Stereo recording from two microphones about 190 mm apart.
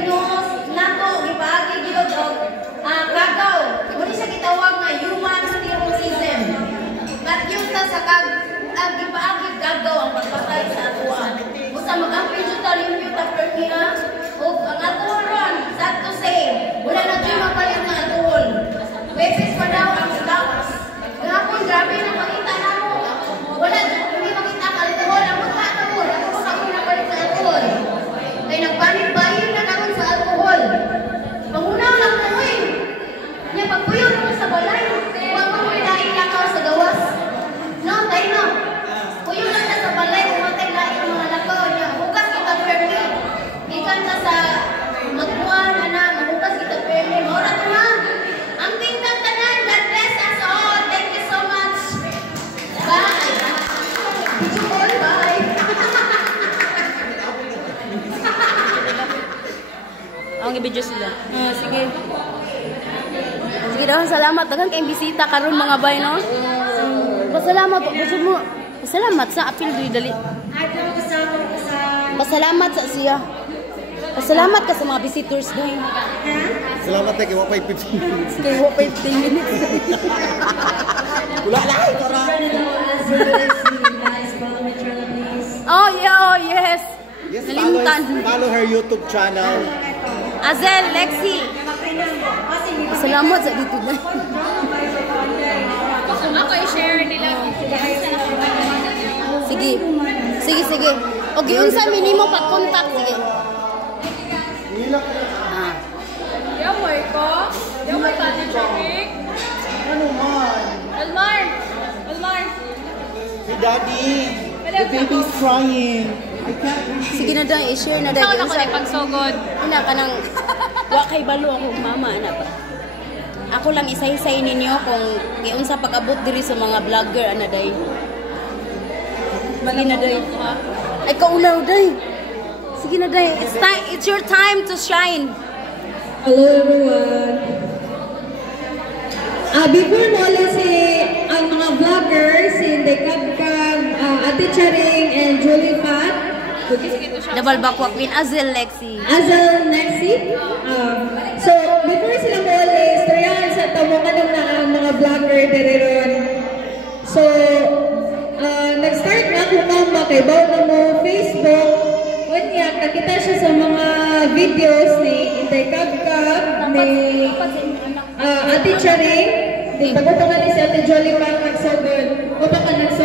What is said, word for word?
Nato gipaagi gid og ah kagaw. Muni sa gitawag nga human terrorism. Kagyud ta sa kag gipaagi kagaw ang pagpatay sa atoa. Usa mag-ampil jud ta rin yung tapernina og ang atoron sad to say wala na jud mapayag na atol. Beses pa daw ang stocks. Gahapon grabe na makita namo. Wala hindi makita kalituhon ang mukha namo. Ako sa una palit sa atol. Kay nagbanit-banit na karon sa alcohol. Pangunaw lang mo eh. Nya pagpuyo mo sa balay. Huwag mo mo ilain lakaw sa gawas. No, tayo no. Puyo lang na sa balay. Huwag lain mga lakaw niya. Hugas kita permi. Ikan na sa magkuhan na na. Mahugas kita permi. Maura to na. Ang tingkang tanan. God bless us all. Thank you so much. Bye. Did you all bye? Ang i-video sila. Uh, sige. Sige daw, salamat. Daghang kayong bisita karon mga bay, no? Pasalamat. Pasalamat mo. Pasalamat sa apil doy dali. Pasalamat sa siya. Pasalamat ka sa mga visitors doy. Salamat kay wa pay fifteen minutes. Kay wa pay fifteen minutes. Wala na tora. Oh, yeah, oh, yes. Yes, follow, follow her YouTube channel. Azel, Lexi. Salamat sa dito na. Ako i-share nila. Sige. Sige, sige. O giunsa minimo pag-contact. Sige. Ah. Yamoy ko. Yamoy ka ni Chakik. Ano man? Almar. Almar. Si Daddy. The baby's crying. Sige na daw, i-share na daw. Saan ako na pagsugod? Ina ka nang, wa kay balo ako, mama, anak ba? Ako lang isa-isay ninyo kung ngayon sa pag-abot diri sa mga vlogger, ana day. Sige na day. Ay, kaulaw day. Sige na day. It's, time, it's your time to shine. Hello everyone. Uh, before mo lang si ang mga vloggers, si Dekabkab, uh, Ate Charing, and Julie Pat. Double bakwak win Azel Lexi. Azel Lexi. Um, so before sila mo ulit, stoyan sa tamo kanang na ang mga vlogger diriron. So uh, nag-start na ako mama kay bawo na mo Facebook. Kunya kakita siya sa mga videos ni Inday Kabkab, ni uh, Ate Charing, di tagutungan ni si Ate Jolie Pat nagsugod. Ko pa ka nagsugod.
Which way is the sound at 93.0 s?
15° right (ahead or behind).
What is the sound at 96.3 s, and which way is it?
Chatter, 55° right (ahead or behind).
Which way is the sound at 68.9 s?
10° left (ahead or behind).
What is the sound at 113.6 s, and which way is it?
A woman's voice, 35° right (ahead or behind).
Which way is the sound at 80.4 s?
20° right (ahead or behind).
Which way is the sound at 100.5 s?
20° right (ahead or behind).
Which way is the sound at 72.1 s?
30° left (ahead or behind).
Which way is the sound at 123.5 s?
30° left (ahead or behind).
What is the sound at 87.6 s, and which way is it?
Chatter, 45° right (ahead or behind).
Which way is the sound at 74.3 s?
20° left (ahead or behind).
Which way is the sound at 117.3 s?
20° left (ahead or behind).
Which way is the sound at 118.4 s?
5° right (ahead or behind).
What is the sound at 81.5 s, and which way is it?
Speech, 30° right (ahead or behind).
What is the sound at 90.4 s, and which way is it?
A woman's voice, 5° right (ahead or behind).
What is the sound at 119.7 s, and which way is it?
Speech, 20° left (ahead or behind).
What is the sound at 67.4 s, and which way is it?
A woman's voice, 10° right (ahead or behind).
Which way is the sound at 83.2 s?
10° left (ahead or behind).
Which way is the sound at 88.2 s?
40° right (ahead or behind).